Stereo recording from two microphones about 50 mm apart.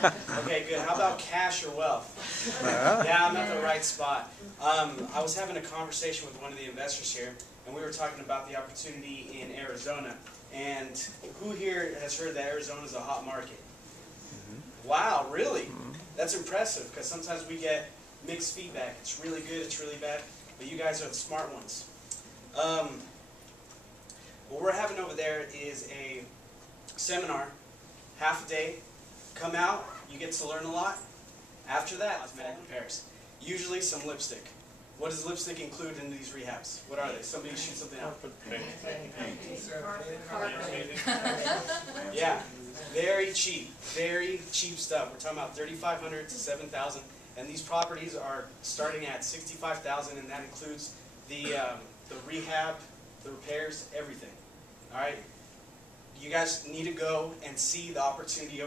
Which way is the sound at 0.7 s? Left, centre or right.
Centre.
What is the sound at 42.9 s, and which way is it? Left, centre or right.
Speech, centre.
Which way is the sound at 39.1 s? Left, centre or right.
Left.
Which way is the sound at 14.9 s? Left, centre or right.
Centre.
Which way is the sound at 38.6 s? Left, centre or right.
Left.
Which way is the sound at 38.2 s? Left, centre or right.
Left.